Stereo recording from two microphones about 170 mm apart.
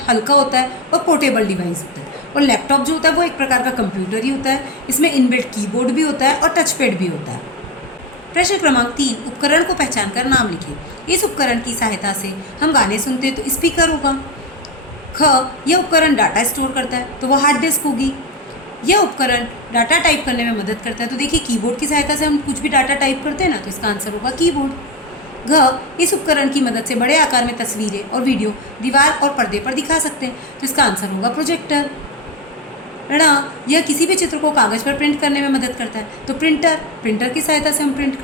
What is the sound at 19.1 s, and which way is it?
A woman's voice, 60° left (ahead or behind).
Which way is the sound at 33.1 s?
55° left (ahead or behind).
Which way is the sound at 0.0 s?
55° left (ahead or behind).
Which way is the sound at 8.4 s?
55° left (ahead or behind).